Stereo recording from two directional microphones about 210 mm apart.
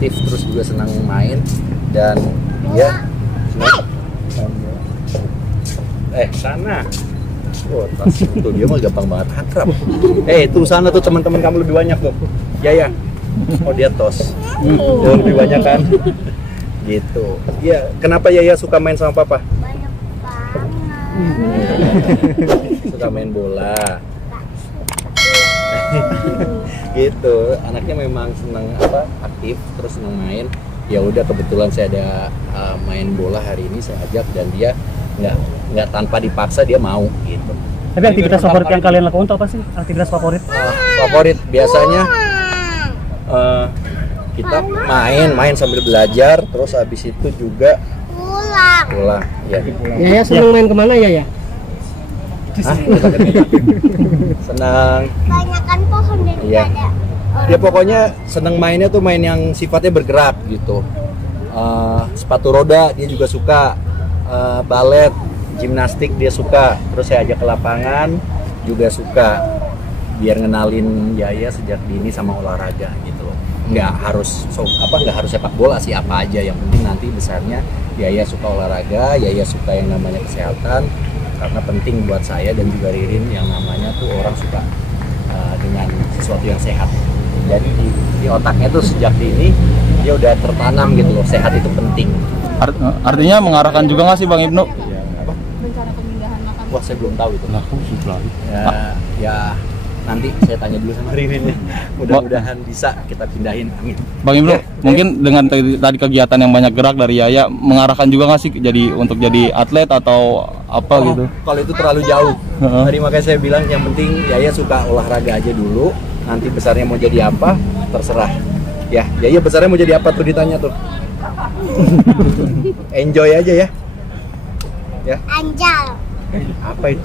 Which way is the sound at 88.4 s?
5° left (ahead or behind).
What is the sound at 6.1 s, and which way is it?
A man's voice, centre (ahead or behind).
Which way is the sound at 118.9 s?
5° left (ahead or behind).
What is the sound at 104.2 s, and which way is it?
A man's voice, 25° right (ahead or behind).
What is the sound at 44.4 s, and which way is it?
Speech, 5° left (ahead or behind).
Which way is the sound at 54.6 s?
5° left (ahead or behind).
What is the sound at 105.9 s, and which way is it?
A man's voice, 25° right (ahead or behind).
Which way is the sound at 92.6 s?
20° right (ahead or behind).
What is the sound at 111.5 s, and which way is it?
A man's voice, 5° left (ahead or behind).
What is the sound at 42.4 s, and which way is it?
Baby cry, 5° left (ahead or behind).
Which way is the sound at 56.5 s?
5° left (ahead or behind).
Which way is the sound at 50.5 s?
35° right (ahead or behind).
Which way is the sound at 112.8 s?
10° left (ahead or behind).